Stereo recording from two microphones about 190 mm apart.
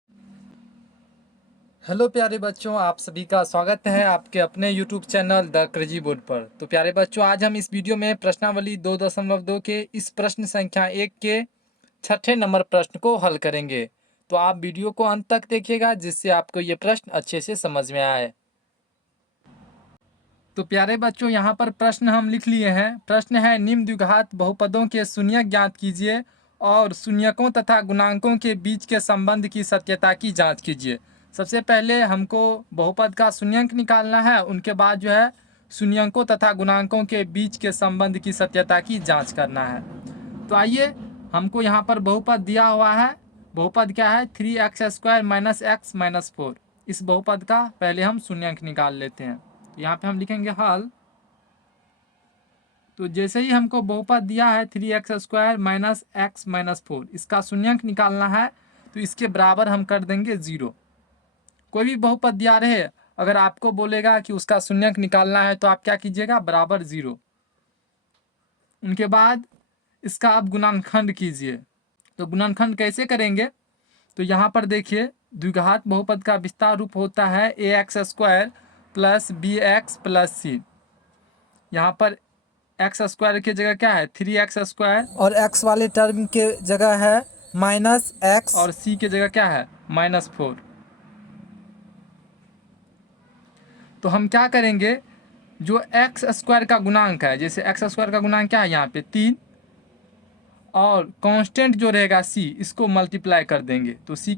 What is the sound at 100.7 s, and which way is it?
Speech, 70° left (ahead or behind).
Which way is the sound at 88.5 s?
75° left (ahead or behind).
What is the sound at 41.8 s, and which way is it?
Speech, 90° left.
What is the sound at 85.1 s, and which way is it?
Speech, 15° left (ahead or behind).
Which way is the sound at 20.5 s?
75° left (ahead or behind).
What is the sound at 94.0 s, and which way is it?
Speech, 75° left (ahead or behind).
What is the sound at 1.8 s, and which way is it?
Speech, 30° left (ahead or behind).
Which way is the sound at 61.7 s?
90° left.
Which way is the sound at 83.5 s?
70° left (ahead or behind).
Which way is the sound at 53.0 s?
90° left.